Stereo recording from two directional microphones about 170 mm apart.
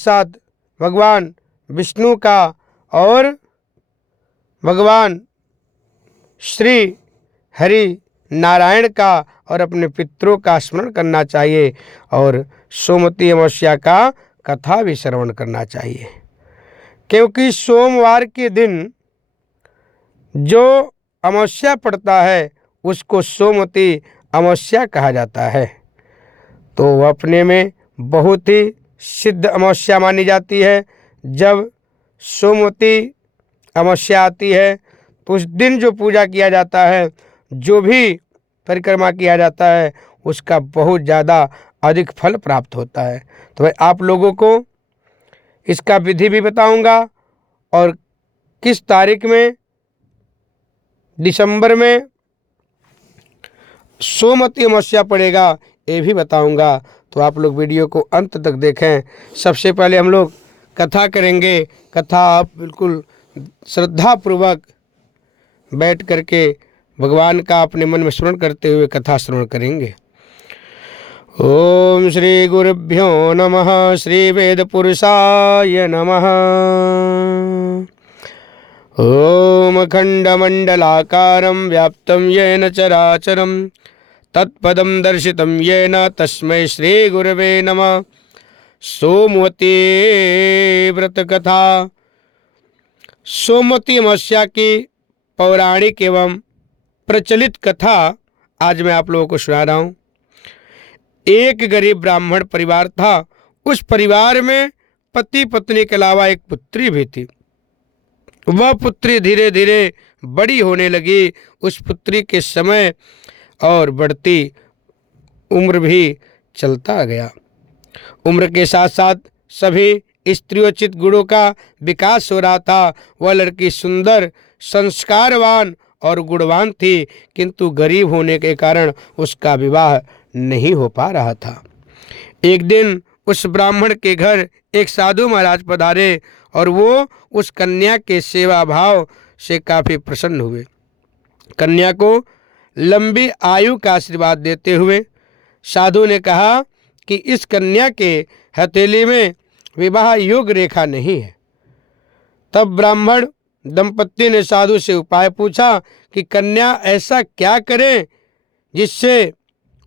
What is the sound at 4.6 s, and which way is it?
Speech, 5° left (ahead or behind).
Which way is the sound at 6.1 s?
10° left (ahead or behind).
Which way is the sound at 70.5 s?
40° left (ahead or behind).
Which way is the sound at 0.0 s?
10° left (ahead or behind).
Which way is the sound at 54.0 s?
30° left (ahead or behind).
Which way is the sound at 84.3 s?
35° left (ahead or behind).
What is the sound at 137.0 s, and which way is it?
Speech, 40° left (ahead or behind).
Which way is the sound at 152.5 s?
30° left (ahead or behind).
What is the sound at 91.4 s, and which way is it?
A man's voice, 30° left (ahead or behind).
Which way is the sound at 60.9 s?
35° left (ahead or behind).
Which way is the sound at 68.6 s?
35° left (ahead or behind).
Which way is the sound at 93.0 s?
35° left (ahead or behind).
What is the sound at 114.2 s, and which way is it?
Speech, 40° left (ahead or behind).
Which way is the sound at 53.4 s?
50° left (ahead or behind).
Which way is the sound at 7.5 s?
Centre (ahead or behind).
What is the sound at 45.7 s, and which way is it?
Speech, 5° right (ahead or behind).